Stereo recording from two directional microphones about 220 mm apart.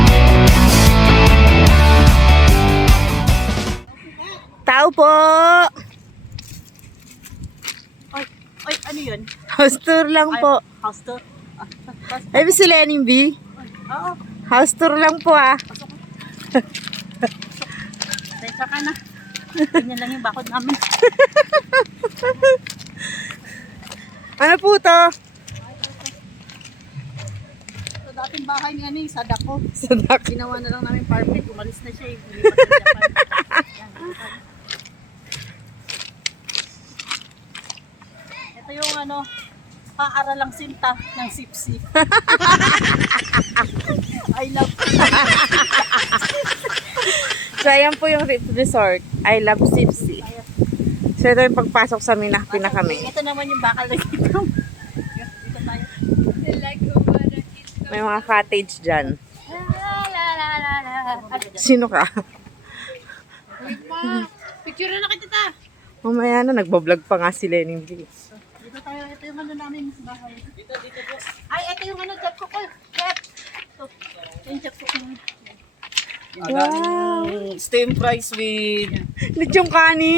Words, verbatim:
Tao po. Ay, ay, ano yun? House tour lang ay, po. House tour? Ah, ay, si Lenin B? Oo. House tour lang po ah. Tesa ka na. Ganyan lang yung bakod namin. Ano po to? Ito dating bahay ni ano yung sadak ko. Sadak. Ginawa na lang namin parpet. Umalis na siya eh. Ito yung ano, paaralang sinta ng sipsip. I love So ayan po yung resort. I love Sipsi. So ito yung pagpasok sa Minahpi na kami. Ito naman yung bakal na dito. May mga cottage dyan. Sino ka? Picture na kita ta. Mamaya na, nagbablog pa nga si Lenin. Dito tayo, ito yung ano namin bahay. Dito, dito po. Ay, ito yung ano, chat ko ko. Chat. Ito, yung chat ko ko. Wow. Steam fries with lechong kanin.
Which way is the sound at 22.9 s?
10° right (ahead or behind).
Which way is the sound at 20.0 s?
5° right (ahead or behind).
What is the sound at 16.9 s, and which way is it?
Dog, 15° right (ahead or behind).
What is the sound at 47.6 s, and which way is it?
Speech, 10° right (ahead or behind).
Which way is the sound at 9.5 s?
15° right (ahead or behind).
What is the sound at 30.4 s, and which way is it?
Speech, 15° left (ahead or behind).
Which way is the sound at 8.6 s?
Centre (ahead or behind).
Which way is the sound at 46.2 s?
Centre (ahead or behind).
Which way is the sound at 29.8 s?
15° right (ahead or behind).